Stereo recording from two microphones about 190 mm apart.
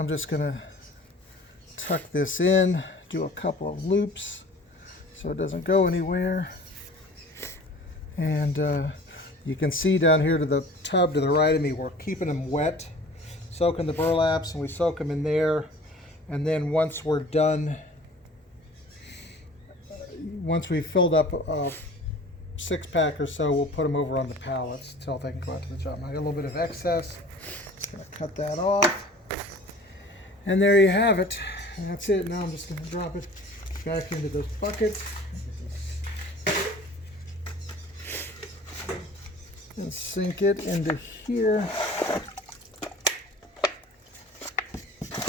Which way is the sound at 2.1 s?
90° left.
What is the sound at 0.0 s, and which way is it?
Speech, 90° left.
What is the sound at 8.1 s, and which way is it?
Speech, 85° left.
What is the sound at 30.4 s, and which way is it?
Speech, 85° left.